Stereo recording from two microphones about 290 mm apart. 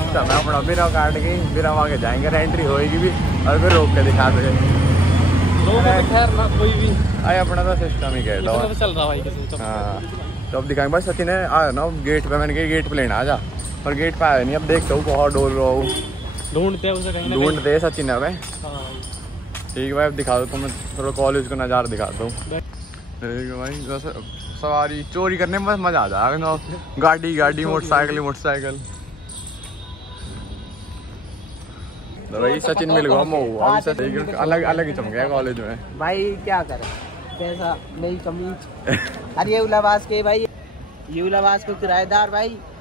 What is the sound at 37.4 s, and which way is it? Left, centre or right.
Speech, centre.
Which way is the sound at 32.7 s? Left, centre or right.
Left.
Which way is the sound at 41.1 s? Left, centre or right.
Right.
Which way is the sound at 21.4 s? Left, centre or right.
Centre.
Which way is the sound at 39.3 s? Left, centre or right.
Centre.